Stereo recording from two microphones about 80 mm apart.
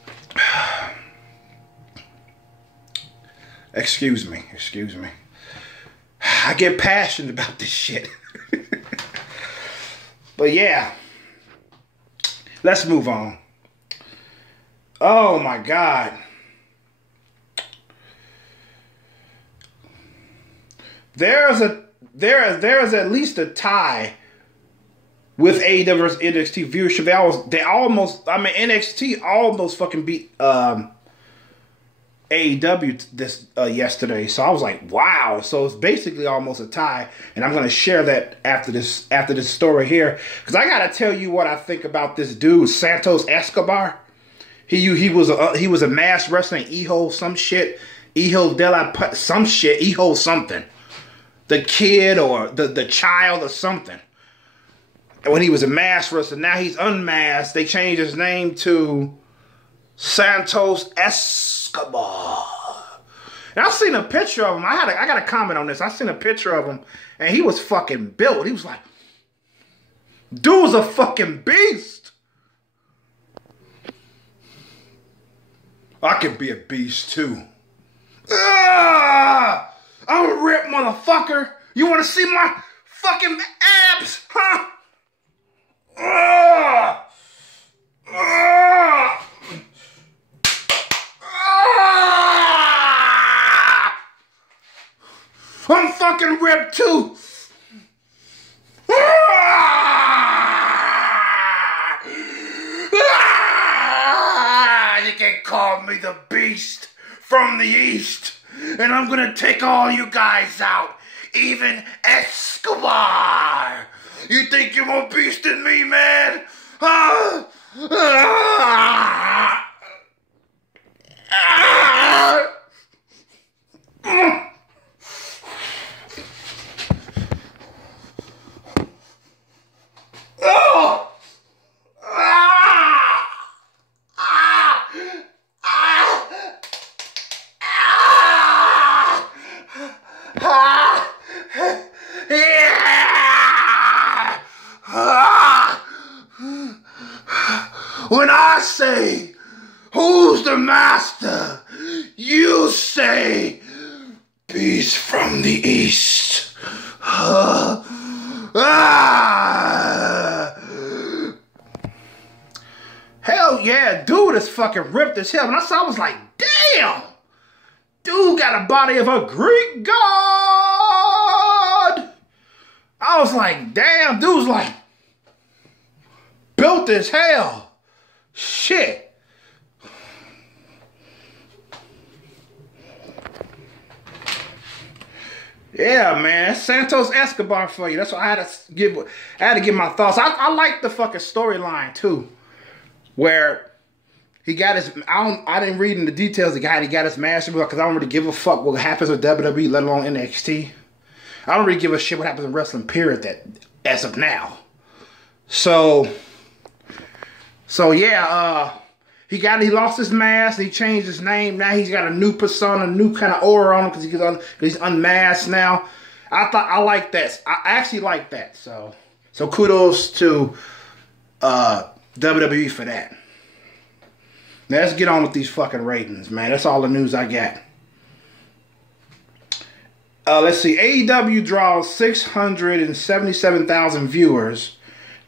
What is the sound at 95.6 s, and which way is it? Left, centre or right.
A woman's voice, left.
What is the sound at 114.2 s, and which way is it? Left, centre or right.
A man's voice, left.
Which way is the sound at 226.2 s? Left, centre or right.
Left.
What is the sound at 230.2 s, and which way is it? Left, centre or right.
Speech, left.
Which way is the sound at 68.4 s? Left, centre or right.
Left.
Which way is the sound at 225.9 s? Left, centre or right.
Left.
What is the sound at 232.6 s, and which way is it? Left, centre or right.
Speech, left.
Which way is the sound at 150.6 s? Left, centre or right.
Left.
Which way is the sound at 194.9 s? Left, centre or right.
Left.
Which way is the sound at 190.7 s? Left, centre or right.
Left.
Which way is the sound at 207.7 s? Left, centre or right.
Left.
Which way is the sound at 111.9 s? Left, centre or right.
Left.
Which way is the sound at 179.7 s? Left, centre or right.
Centre.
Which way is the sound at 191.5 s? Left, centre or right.
Left.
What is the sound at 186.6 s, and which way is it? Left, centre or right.
Speech, left.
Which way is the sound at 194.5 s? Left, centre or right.
Left.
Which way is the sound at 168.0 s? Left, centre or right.
Left.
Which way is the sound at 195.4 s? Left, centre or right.
Left.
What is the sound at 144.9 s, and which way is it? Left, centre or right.
Groan, left.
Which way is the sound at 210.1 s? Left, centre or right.
Left.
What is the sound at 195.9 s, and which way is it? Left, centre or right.
Speech, left.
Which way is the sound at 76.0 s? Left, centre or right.
Centre.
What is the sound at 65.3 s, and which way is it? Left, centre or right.
Speech, left.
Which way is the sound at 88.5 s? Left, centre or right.
Centre.